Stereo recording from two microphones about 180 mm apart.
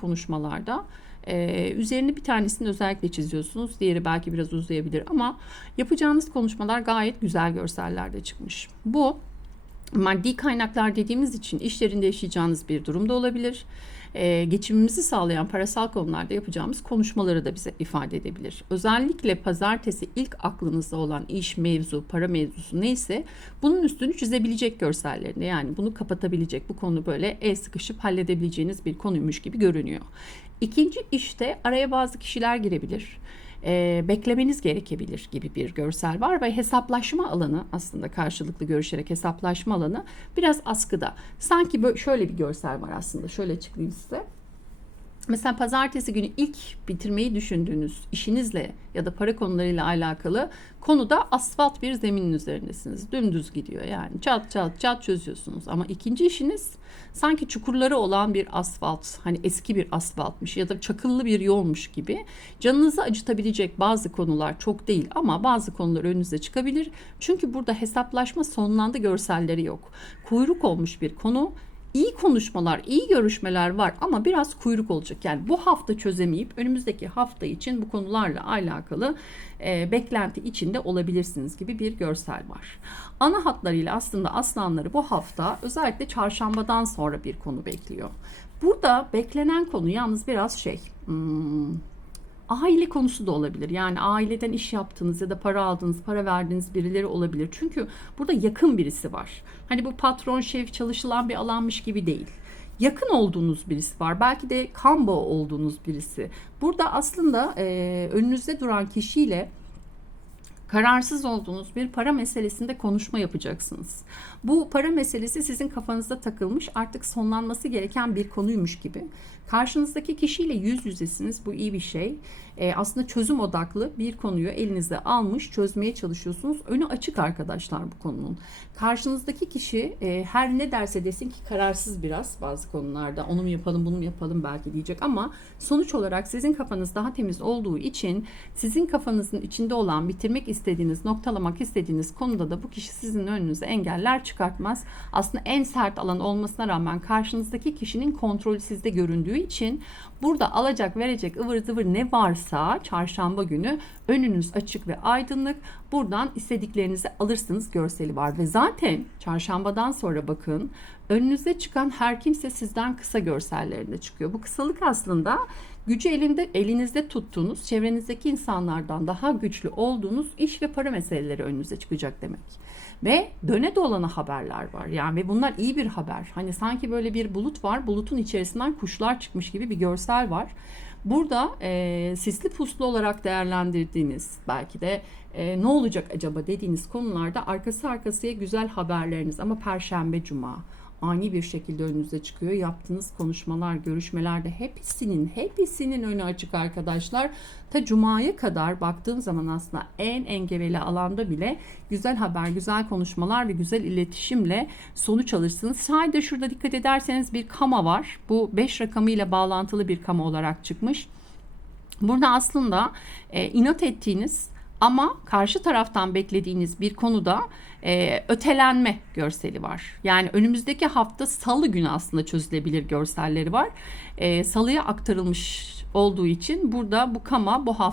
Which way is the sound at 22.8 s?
Centre (ahead or behind).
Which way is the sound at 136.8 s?
5° right (ahead or behind).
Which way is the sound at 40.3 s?
10° left (ahead or behind).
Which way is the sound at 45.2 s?
Centre (ahead or behind).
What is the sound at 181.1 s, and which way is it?
Speech, 5° right (ahead or behind).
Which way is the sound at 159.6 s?
5° right (ahead or behind).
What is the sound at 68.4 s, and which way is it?
A woman's voice, 5° left (ahead or behind).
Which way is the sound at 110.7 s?
5° right (ahead or behind).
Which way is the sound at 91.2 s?
20° right (ahead or behind).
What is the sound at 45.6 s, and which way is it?
Speech, centre (ahead or behind).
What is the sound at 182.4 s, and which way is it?
A woman's voice, centre (ahead or behind).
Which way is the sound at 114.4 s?
15° right (ahead or behind).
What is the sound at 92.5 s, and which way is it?
Speech, 10° right (ahead or behind).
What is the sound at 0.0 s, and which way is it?
A woman's voice, 5° left (ahead or behind).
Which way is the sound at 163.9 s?
10° left (ahead or behind).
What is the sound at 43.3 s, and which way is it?
Speech, 25° left (ahead or behind).